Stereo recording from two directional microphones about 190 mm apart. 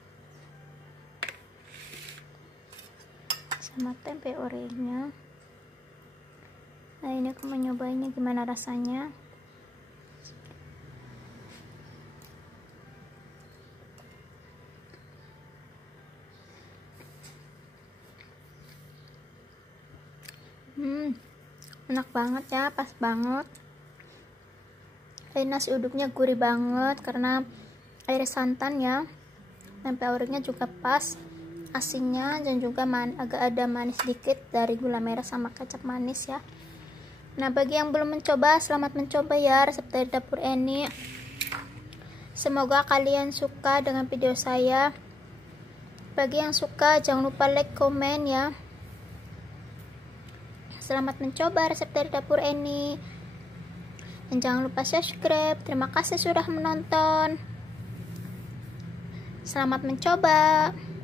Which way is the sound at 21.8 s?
10° right (ahead or behind).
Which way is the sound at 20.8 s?
5° right (ahead or behind).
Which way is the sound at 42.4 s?
5° right (ahead or behind).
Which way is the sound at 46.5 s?
5° right (ahead or behind).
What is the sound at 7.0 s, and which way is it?
Speech, 10° right (ahead or behind).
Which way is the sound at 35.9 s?
15° left (ahead or behind).